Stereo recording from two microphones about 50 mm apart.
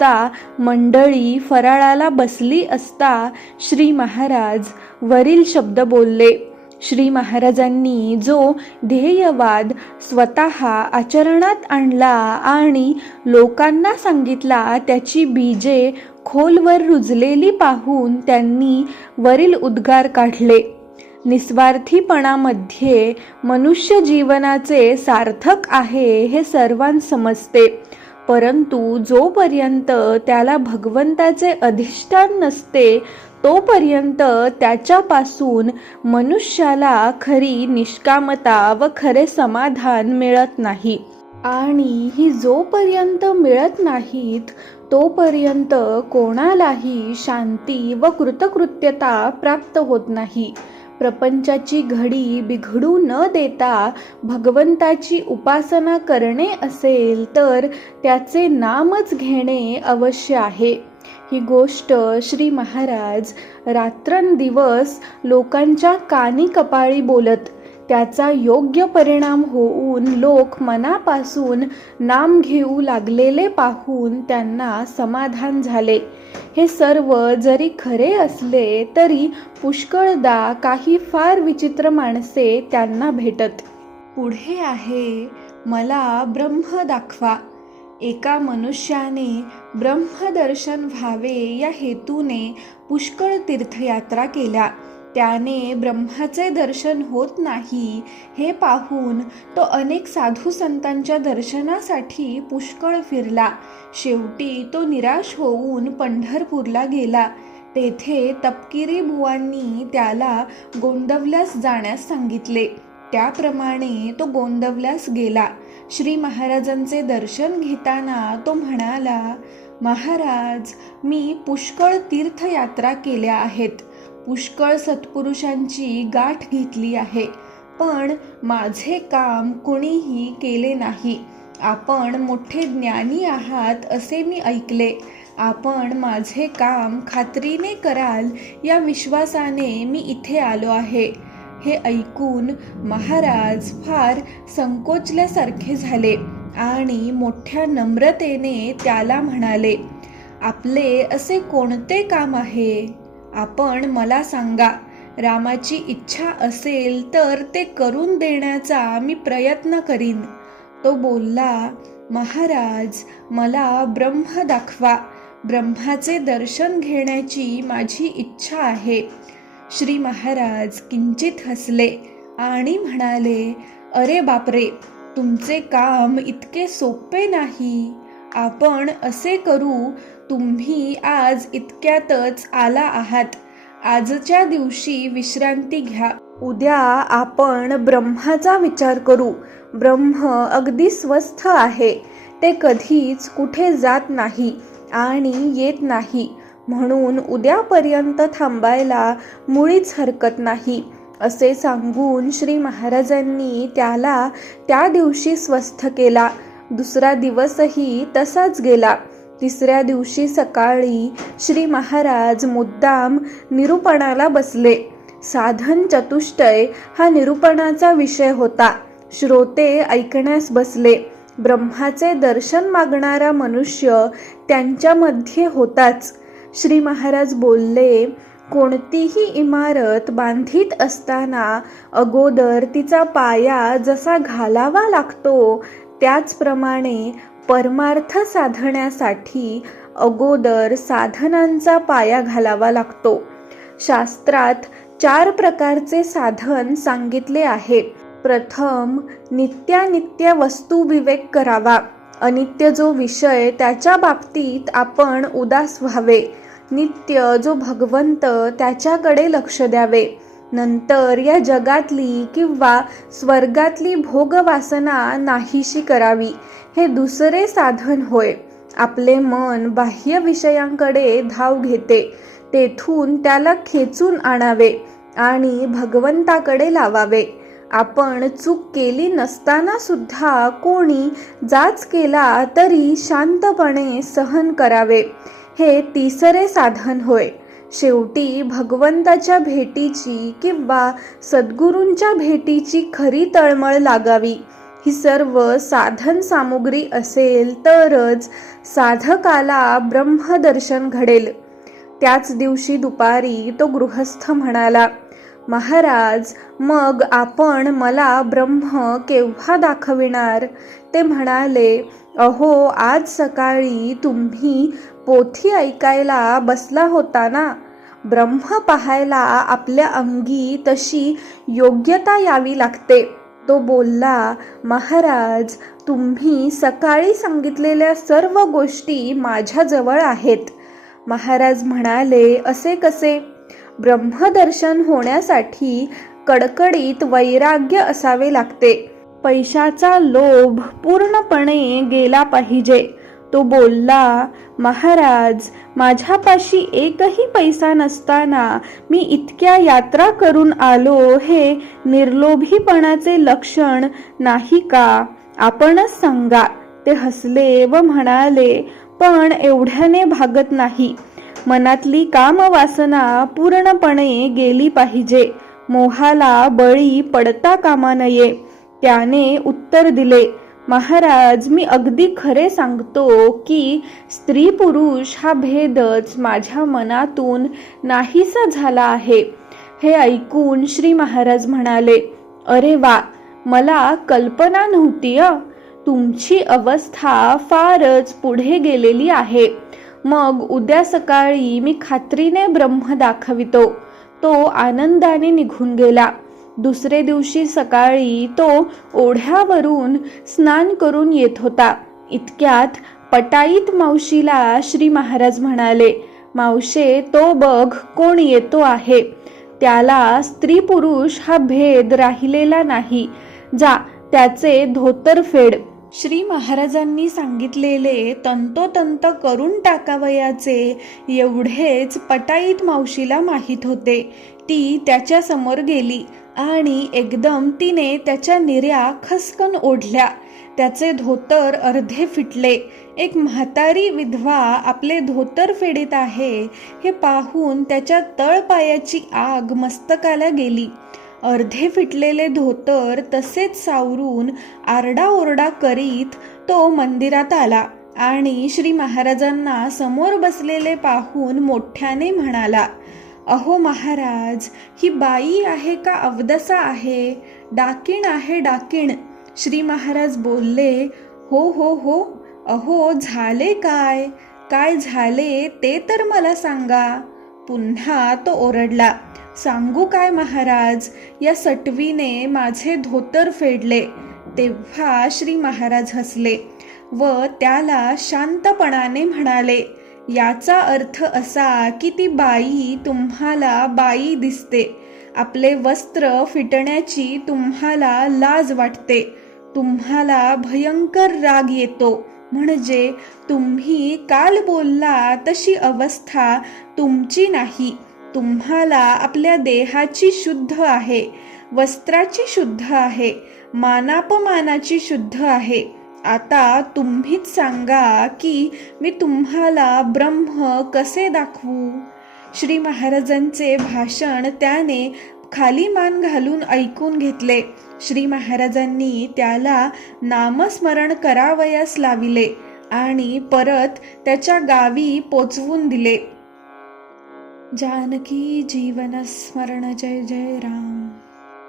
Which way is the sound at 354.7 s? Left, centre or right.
Right.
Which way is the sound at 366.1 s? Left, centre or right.
Right.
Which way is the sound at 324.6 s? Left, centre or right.
Right.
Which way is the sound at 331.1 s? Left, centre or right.
Right.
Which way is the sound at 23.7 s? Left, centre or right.
Right.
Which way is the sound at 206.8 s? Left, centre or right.
Right.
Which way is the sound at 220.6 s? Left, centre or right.
Right.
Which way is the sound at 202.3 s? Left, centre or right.
Right.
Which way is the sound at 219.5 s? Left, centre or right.
Right.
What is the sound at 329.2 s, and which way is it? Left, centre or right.
A woman's voice, right.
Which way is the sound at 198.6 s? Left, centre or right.
Right.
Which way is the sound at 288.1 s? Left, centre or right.
Right.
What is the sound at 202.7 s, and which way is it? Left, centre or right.
Speech, right.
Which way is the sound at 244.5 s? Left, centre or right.
Right.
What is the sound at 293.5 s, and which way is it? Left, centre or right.
A woman's voice, right.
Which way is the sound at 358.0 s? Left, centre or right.
Right.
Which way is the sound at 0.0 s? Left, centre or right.
Right.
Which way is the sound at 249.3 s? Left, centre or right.
Right.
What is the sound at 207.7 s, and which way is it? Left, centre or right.
Speech, right.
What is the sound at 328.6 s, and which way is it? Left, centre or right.
A woman's voice, right.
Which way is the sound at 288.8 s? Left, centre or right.
Right.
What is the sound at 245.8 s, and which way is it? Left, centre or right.
A woman's voice, right.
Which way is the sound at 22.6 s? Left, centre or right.
Right.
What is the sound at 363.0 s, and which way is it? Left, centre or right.
A woman's voice, right.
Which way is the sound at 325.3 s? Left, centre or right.
Right.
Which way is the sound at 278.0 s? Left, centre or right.
Right.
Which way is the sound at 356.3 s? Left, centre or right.
Right.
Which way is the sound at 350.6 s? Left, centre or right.
Right.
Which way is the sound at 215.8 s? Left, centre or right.
Right.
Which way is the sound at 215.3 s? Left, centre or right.
Right.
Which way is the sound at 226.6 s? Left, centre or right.
Right.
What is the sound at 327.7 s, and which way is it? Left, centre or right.
Speech, right.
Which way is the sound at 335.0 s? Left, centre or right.
Right.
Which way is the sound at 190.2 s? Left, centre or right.
Right.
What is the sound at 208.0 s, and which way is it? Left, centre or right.
A woman's voice, right.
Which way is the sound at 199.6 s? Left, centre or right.
Right.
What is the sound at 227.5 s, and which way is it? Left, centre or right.
A woman's voice, right.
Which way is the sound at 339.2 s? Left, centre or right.
Right.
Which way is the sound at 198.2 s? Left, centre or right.
Right.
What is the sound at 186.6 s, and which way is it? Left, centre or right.
A woman's voice, right.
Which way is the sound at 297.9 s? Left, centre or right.
Right.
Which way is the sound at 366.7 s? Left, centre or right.
Right.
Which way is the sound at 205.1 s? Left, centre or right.
Right.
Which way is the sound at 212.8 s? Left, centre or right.
Right.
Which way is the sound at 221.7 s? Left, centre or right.
Right.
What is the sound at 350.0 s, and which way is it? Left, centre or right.
A woman's voice, right.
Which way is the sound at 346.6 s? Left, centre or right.
Right.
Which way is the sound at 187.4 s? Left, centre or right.
Right.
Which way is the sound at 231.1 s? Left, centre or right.
Right.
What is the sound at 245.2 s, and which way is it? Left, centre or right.
A woman's voice, right.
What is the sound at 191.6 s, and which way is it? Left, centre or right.
Speech, right.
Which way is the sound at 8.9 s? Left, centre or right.
Right.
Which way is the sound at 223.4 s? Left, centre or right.
Right.